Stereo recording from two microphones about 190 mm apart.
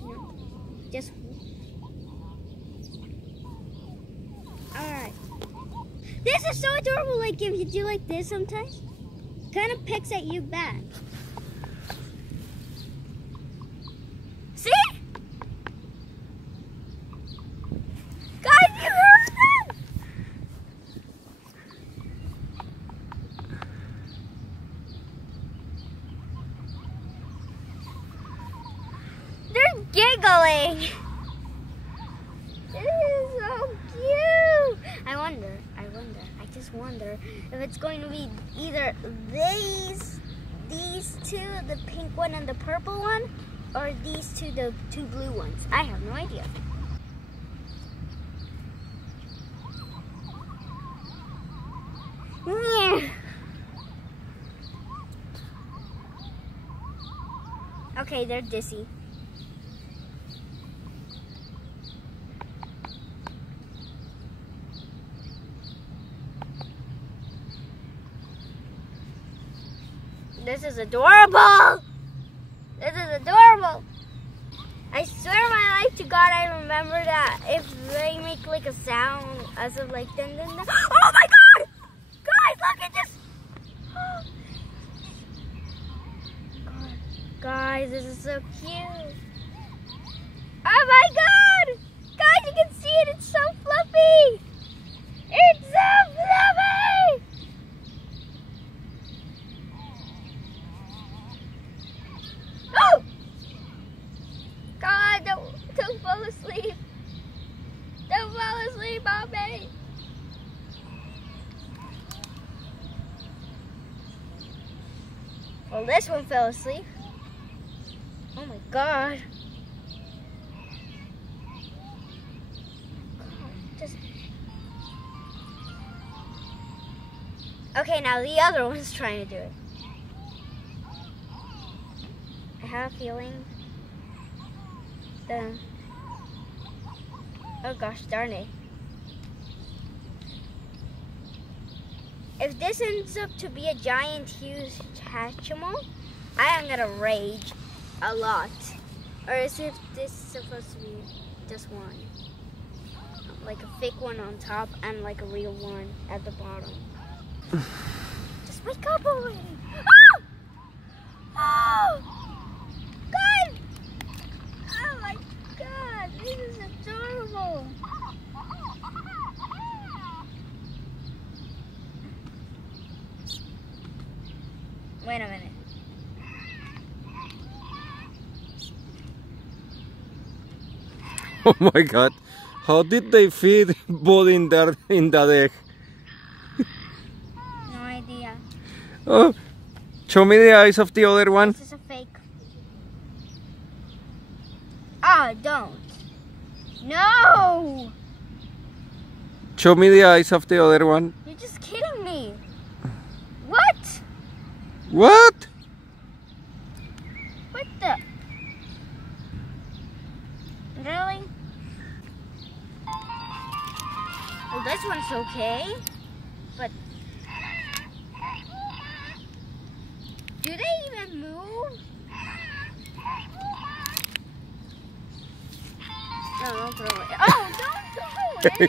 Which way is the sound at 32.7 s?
Centre (ahead or behind).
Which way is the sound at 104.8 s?
5° left (ahead or behind).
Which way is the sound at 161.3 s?
5° left (ahead or behind).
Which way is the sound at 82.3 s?
10° left (ahead or behind).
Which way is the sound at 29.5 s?
5° left (ahead or behind).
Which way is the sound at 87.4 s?
Centre (ahead or behind).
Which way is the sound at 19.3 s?
Centre (ahead or behind).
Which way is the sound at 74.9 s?
5° left (ahead or behind).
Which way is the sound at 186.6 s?
5° right (ahead or behind).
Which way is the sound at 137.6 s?
5° left (ahead or behind).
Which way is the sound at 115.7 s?
5° left (ahead or behind).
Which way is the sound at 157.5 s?
5° right (ahead or behind).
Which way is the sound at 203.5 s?
5° left (ahead or behind).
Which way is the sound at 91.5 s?
5° left (ahead or behind).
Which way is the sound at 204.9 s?
Centre (ahead or behind).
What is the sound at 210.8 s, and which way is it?
Vehicle, 5° left (ahead or behind).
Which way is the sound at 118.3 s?
5° left (ahead or behind).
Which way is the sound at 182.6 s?
25° right (ahead or behind).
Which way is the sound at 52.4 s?
10° left (ahead or behind).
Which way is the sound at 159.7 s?
5° left (ahead or behind).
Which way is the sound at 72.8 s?
5° left (ahead or behind).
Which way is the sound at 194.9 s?
Centre (ahead or behind).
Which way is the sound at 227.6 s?
Centre (ahead or behind).